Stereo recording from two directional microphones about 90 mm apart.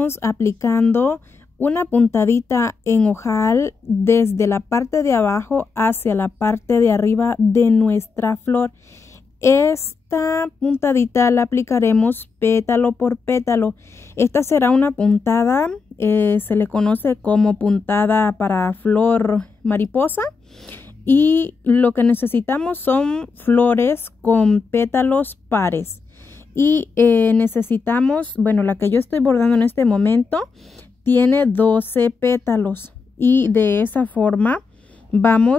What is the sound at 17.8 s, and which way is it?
Speech, 25° left (ahead or behind).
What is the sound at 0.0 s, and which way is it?
Speech, 30° left (ahead or behind).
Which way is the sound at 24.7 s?
25° left (ahead or behind).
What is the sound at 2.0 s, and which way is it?
Speech, 30° left (ahead or behind).